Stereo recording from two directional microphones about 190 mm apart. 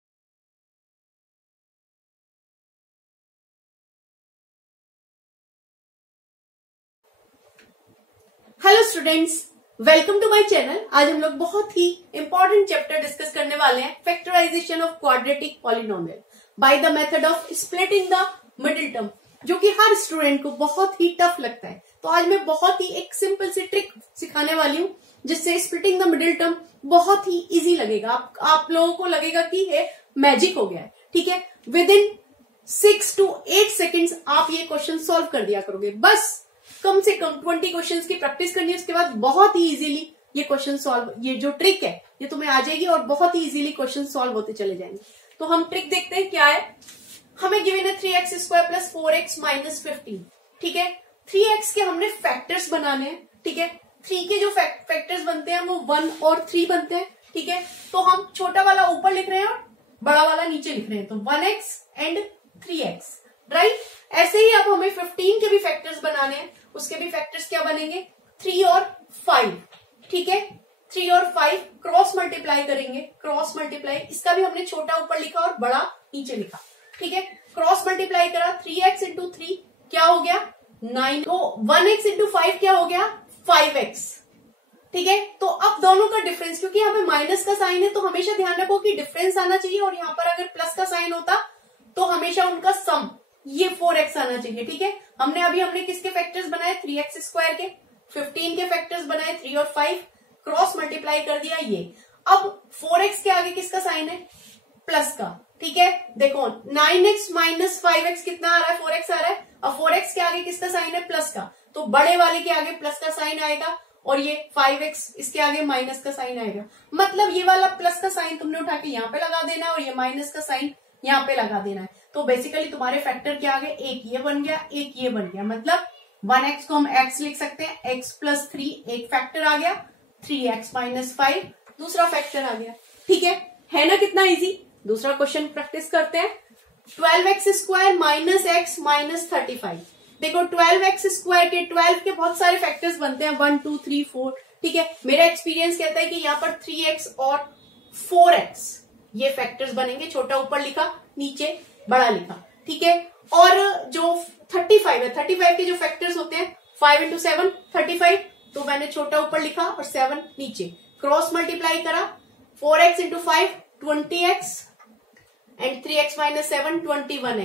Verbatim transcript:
Hello students, welcome to my channel. आज हम लोग बहुत ही इंपॉर्टेंट चैप्टर डिस्कस करने वाले हैं, factorization of quadratic polynomial by the method of splitting the middle term, जो कि हर स्टूडेंट को बहुत ही टफ लगता है। तो आज मैं बहुत ही एक सिंपल सी ट्रिक सिखाने वाली हूँ, जिससे स्प्लिटिंग द मिडिल टर्म बहुत ही इजी लगेगा। आप, आप लोगों को लगेगा कि ये मैजिक हो गया है। ठीक है, with in six to eight seconds आप ये क्वेश्चन सॉल्व कर दिया करोगे। बस कम से कम ट्वेंटी क्वेश्चंस की प्रैक्टिस करनी है, उसके बाद बहुत ही इजीली ये क्वेश्चन सॉल्व, ये जो ट्रिक है ये तुम्हें आ जाएगी और बहुत ही इजीली क्वेश्चन सॉल्व होते चले जाएंगे। तो हम ट्रिक देखते हैं क्या है। हमें गिवन है three x square plus four x minus fifteen. ठीक है, थ्री एक्स के हमने फैक्टर्स बनाने हैं। ठीक है, थ्री के जो फैक्टर्स बनते हैं वो वन और थ्री बनते हैं। ठीक है, तो हम छोटा वाला ऊपर लिख रहे हैं और बड़ा वाला नीचे लिख रहे हैं, तो one x and three x, right. ऐसे ही अब हमें फिफ्टीन के भी फैक्टर्स बनाने हैं, उसके भी फैक्टर्स क्या बनेंगे, थ्री और फाइव। ठीक है, थ्री और फाइव क्रॉस मल्टीप्लाई करेंगे, क्रॉस मल्टीप्लाई, इसका भी हमने छोटा ऊपर लिखा और बड़ा नीचे लिखा। ठीक है, क्रॉस मल्टीप्लाई करा, थ्री एक्स इंटू थ्री क्या हो गया, नाइन। तो वन एक्स इंटू फाइव क्या हो गया, फाइव एक्स। ठीक है, तो अब दोनों का डिफरेंस, क्योंकि हमें माइनस का साइन है तो हमेशा ध्यान रखो कि डिफरेंस आना चाहिए, और यहाँ पर अगर प्लस का साइन होता तो हमेशा उनका सम, ये फोर एक्स आना चाहिए। ठीक है, हमने अभी हमने किसके फैक्टर्स बनाए, थ्री एक्स स्क्वायर के, फिफ्टीन के फैक्टर्स बनाए, थ्री और फाइव, क्रॉस मल्टीप्लाई कर दिया ये। अब फोर एक्स के आगे किसका साइन है, प्लस का। ठीक है, देखो nine x minus five x कितना आ रहा है, फोर एक्स आ रहा है। अब फोर एक्स के आगे किसका साइन है, प्लस का, तो बड़े वाले के आगे प्लस का साइन आएगा, और ये फाइव एक्स इसके आगे माइनस का साइन आएगा। मतलब ये वाला प्लस का साइन तुमने उठा के यहाँ पे लगा देना है, और ये माइनस का साइन यहाँ पे लगा देना है। तो बेसिकली तुम्हारे फैक्टर क्या आ गए, एक ये बन गया, एक ये बन गया। मतलब वन एक्स को हम एक्स लिख सकते हैं, एक्स प्लस थ्री एक फैक्टर आ गया, थ्री एक्स माइनस फाइव दूसरा फैक्टर आ गया। ठीक है, है ना कितना इजी। दूसरा क्वेश्चन प्रैक्टिस करते हैं। Twelve x square minus x minus thirty five. देखो ट्वेल्व एक्स स्क्वायर के ट्वेल्व के बहुत सारे फैक्टर्स बनते हैं, वन टू थ्री फोर। ठीक है, मेरा एक्सपीरियंस कहता है कि यहाँ पर थ्री एक्स और फोर एक्स ये फैक्टर्स बनेंगे, छोटा ऊपर लिखा नीचे बड़ा लिखा। ठीक है, और जो थर्टी फाइव है, थर्टी फाइव के जो फैक्टर्स होते हैं, five into seven thirty five, तो मैंने छोटा ऊपर लिखा और सेवन नीचे, क्रॉस मल्टीप्लाई करा, four x into five twenty x and three x minus seven twenty one x.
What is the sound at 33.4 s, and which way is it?
A woman's voice, 15° right (ahead or behind).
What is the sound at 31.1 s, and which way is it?
Speech, 20° right (ahead or behind).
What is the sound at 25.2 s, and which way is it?
A woman's voice, 15° right (ahead or behind).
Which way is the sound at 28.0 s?
15° right (ahead or behind).